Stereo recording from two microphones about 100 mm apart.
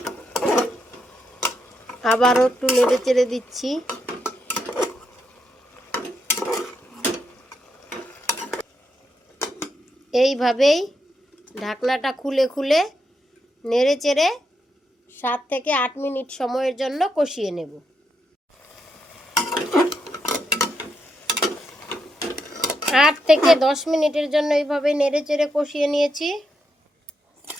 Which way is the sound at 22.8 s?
5° right (ahead or behind).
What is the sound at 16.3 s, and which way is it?
Speech, centre (ahead or behind).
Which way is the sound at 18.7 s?
Centre (ahead or behind).